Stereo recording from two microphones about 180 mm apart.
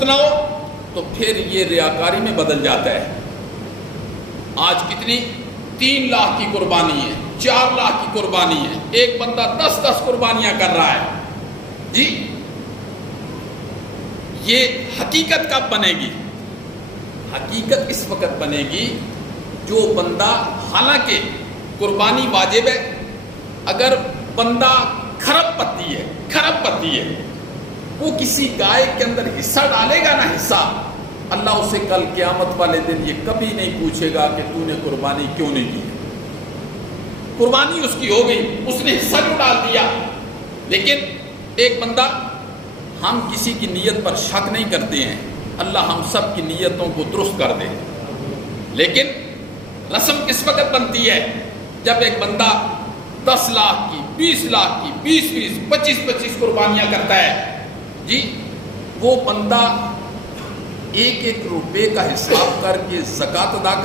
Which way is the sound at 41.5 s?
5° right (ahead or behind).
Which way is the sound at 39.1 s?
10° left (ahead or behind).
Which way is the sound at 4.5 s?
5° right (ahead or behind).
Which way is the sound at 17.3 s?
15° right (ahead or behind).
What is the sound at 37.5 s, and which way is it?
A man's voice, 10° right (ahead or behind).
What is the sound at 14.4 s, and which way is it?
A man's voice, centre (ahead or behind).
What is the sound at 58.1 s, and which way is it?
A man's voice, 10° right (ahead or behind).